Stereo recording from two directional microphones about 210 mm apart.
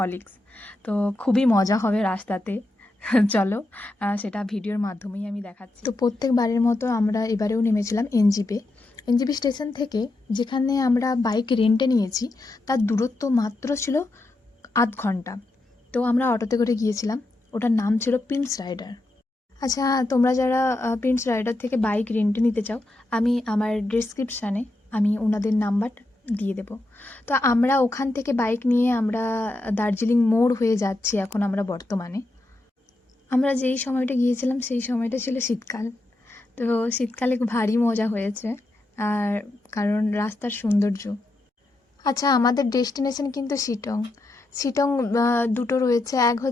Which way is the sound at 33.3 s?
5° left (ahead or behind).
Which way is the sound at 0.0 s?
10° left (ahead or behind).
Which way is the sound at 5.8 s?
20° left (ahead or behind).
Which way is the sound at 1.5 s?
15° left (ahead or behind).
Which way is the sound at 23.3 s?
Centre (ahead or behind).